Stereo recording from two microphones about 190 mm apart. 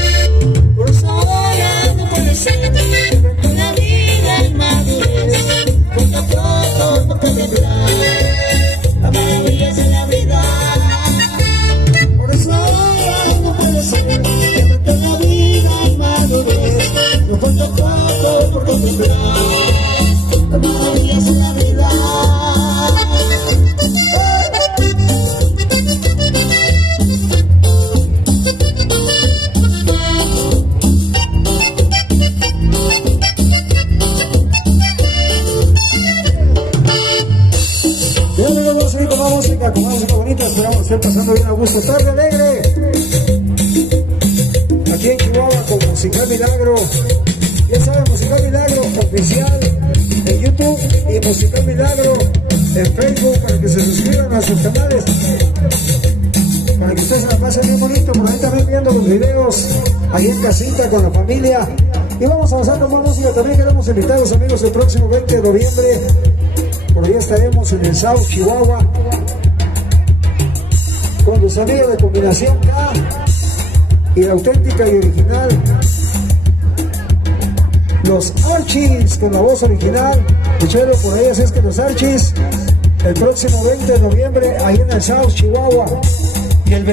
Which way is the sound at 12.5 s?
45° left (ahead or behind).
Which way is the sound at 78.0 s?
60° left (ahead or behind).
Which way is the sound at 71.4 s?
65° left (ahead or behind).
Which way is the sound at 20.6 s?
25° left (ahead or behind).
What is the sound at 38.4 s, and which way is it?
Music, 25° left (ahead or behind).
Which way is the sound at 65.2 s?
60° left (ahead or behind).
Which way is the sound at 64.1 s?
60° left (ahead or behind).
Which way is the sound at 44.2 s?
65° left (ahead or behind).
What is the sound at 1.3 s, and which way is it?
Music, 70° left (ahead or behind).